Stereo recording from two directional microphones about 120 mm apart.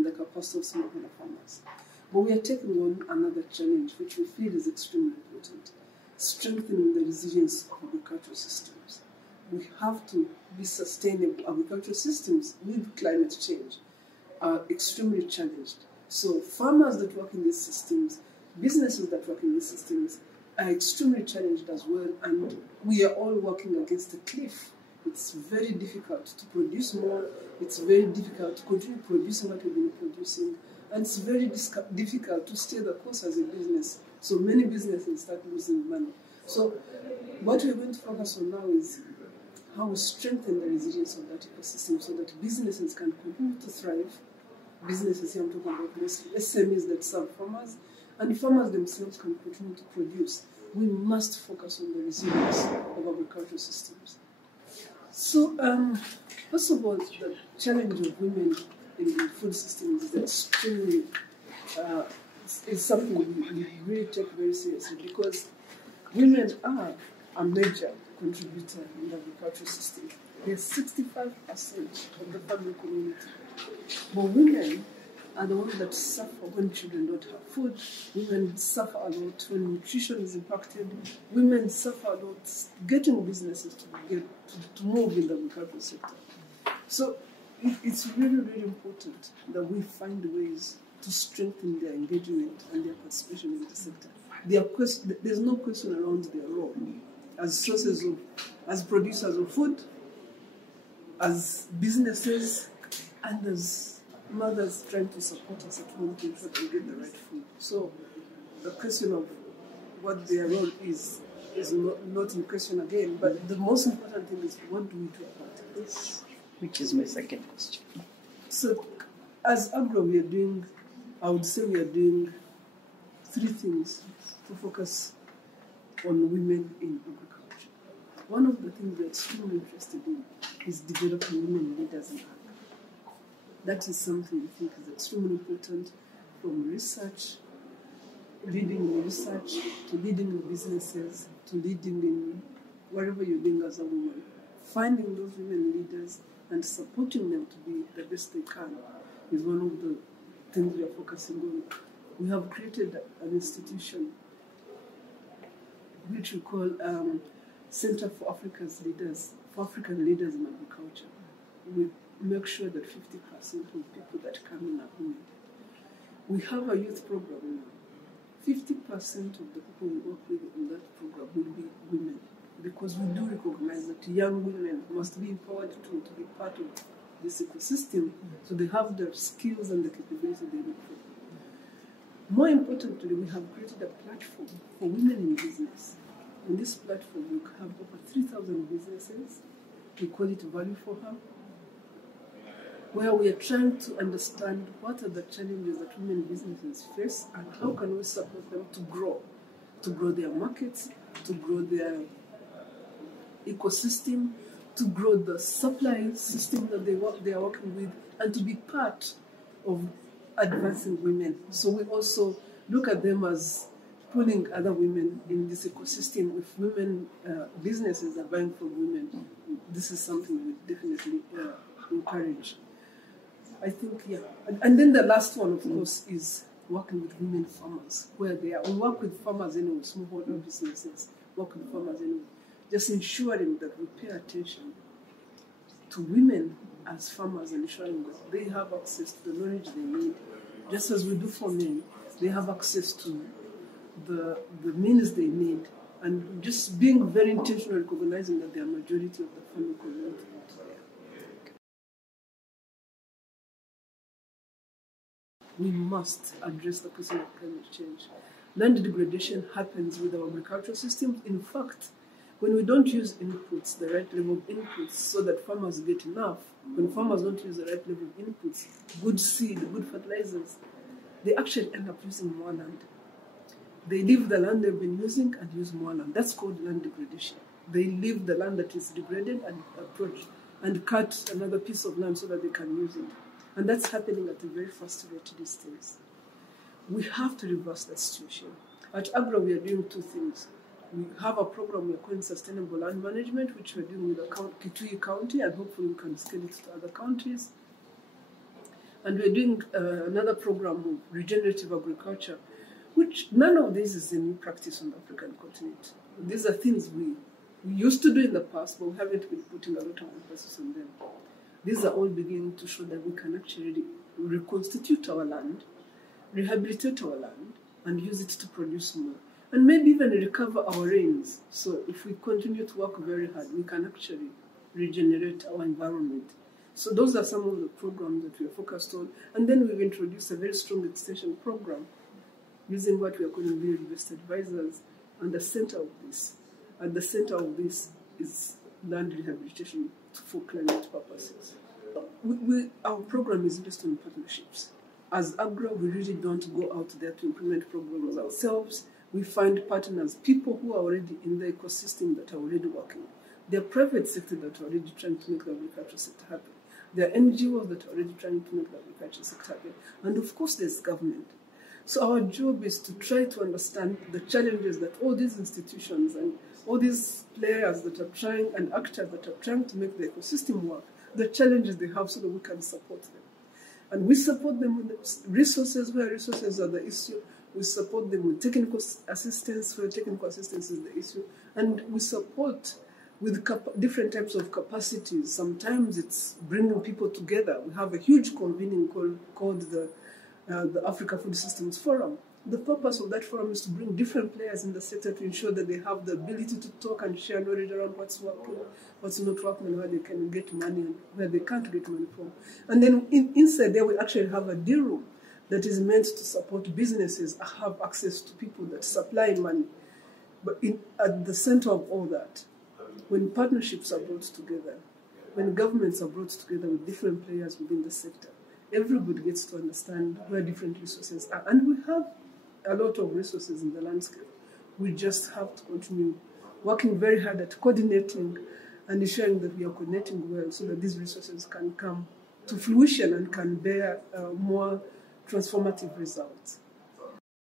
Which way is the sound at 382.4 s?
20° right (ahead or behind).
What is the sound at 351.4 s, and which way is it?
Speech, 15° right (ahead or behind).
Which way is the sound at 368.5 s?
15° right (ahead or behind).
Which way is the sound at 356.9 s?
15° right (ahead or behind).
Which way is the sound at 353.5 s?
15° right (ahead or behind).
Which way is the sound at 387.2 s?
15° right (ahead or behind).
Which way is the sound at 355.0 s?
15° right (ahead or behind).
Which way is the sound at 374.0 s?
20° right (ahead or behind).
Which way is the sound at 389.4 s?
20° right (ahead or behind).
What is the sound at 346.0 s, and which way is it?
Speech, 20° right (ahead or behind).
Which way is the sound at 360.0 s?
15° right (ahead or behind).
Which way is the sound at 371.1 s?
15° right (ahead or behind).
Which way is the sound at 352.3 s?
30° right (ahead or behind).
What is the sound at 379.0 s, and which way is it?
Speech, 20° right (ahead or behind).